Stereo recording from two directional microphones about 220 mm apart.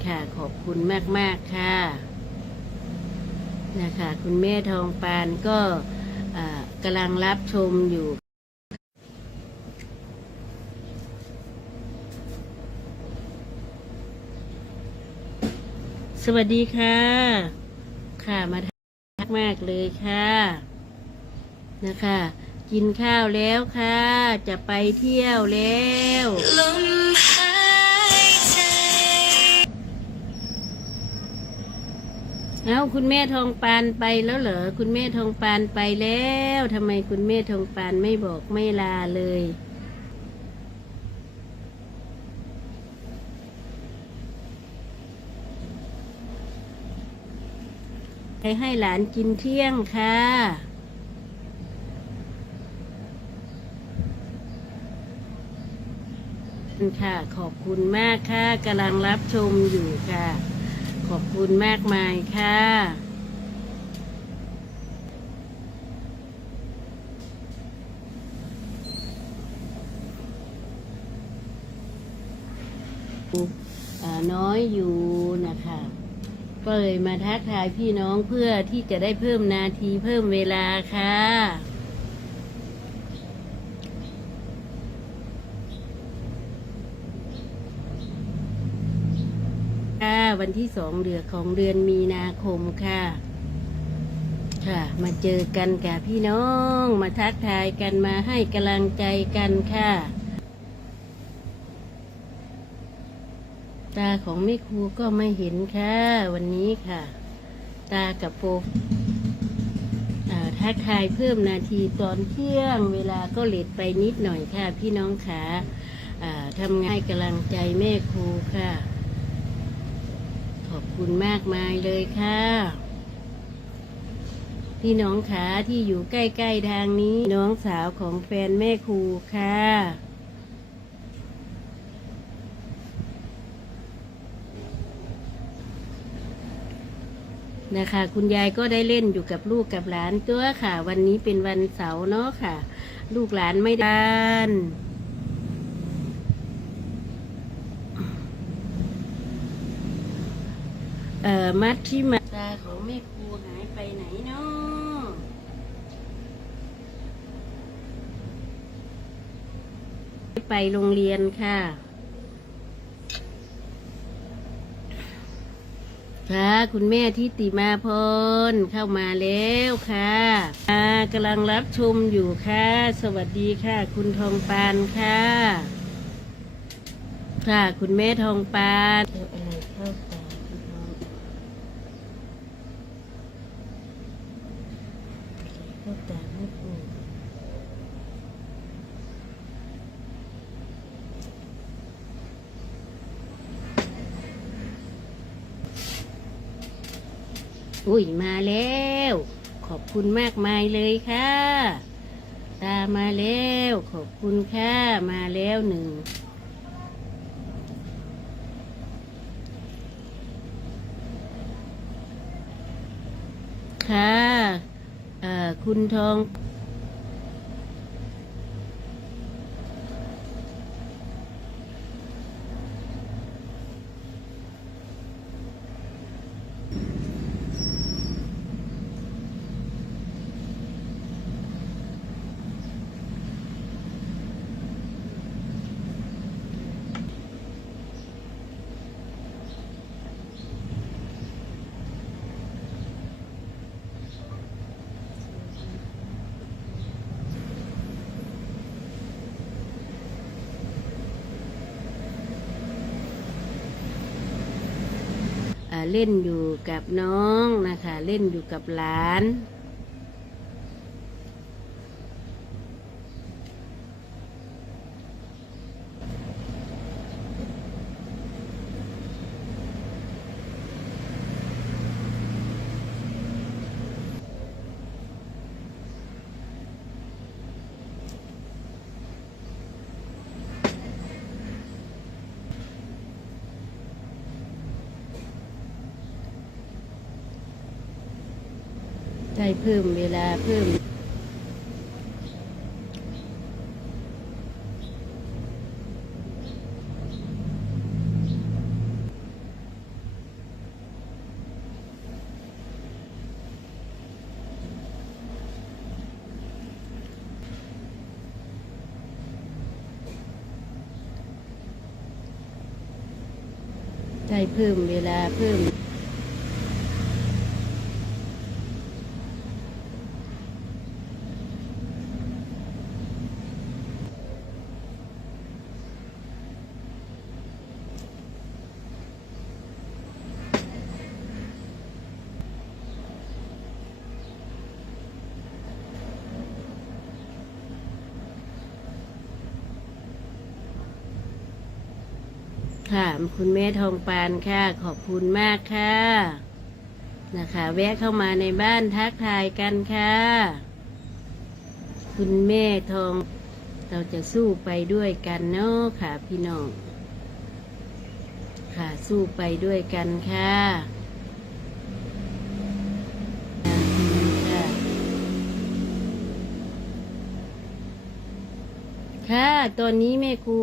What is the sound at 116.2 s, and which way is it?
Speech, 5° right (ahead or behind).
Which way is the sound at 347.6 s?
Centre (ahead or behind).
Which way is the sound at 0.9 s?
Centre (ahead or behind).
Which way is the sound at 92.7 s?
5° right (ahead or behind).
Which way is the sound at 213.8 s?
5° right (ahead or behind).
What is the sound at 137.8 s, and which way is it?
A woman's voice, centre (ahead or behind).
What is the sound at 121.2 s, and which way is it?
A woman's voice, 5° right (ahead or behind).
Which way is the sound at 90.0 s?
5° right (ahead or behind).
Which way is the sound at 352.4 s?
5° right (ahead or behind).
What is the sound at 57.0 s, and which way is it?
A woman's voice, centre (ahead or behind).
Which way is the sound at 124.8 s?
5° right (ahead or behind).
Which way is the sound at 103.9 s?
5° right (ahead or behind).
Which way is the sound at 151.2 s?
5° right (ahead or behind).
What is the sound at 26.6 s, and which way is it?
Female singing, 50° left (ahead or behind).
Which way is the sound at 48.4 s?
Centre (ahead or behind).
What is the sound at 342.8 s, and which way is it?
Speech, centre (ahead or behind).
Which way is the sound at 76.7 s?
Centre (ahead or behind).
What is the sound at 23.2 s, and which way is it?
A woman's voice, centre (ahead or behind).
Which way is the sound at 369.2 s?
5° right (ahead or behind).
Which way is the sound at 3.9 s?
5° right (ahead or behind).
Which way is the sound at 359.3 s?
Centre (ahead or behind).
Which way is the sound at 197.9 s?
5° right (ahead or behind).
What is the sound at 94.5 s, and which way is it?
Speech, 5° right (ahead or behind).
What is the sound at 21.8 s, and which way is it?
Speech, 5° right (ahead or behind).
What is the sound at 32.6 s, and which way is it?
A woman's voice, 5° right (ahead or behind).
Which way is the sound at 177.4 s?
Centre (ahead or behind).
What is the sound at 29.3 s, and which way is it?
Music, 50° left (ahead or behind).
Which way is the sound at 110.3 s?
5° right (ahead or behind).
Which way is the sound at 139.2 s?
Centre (ahead or behind).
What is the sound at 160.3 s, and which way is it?
A woman's voice, centre (ahead or behind).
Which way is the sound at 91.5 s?
5° right (ahead or behind).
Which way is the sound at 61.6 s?
Centre (ahead or behind).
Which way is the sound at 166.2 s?
Centre (ahead or behind).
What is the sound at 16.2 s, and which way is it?
Speech, centre (ahead or behind).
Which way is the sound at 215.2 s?
5° right (ahead or behind).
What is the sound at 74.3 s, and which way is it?
Speech, centre (ahead or behind).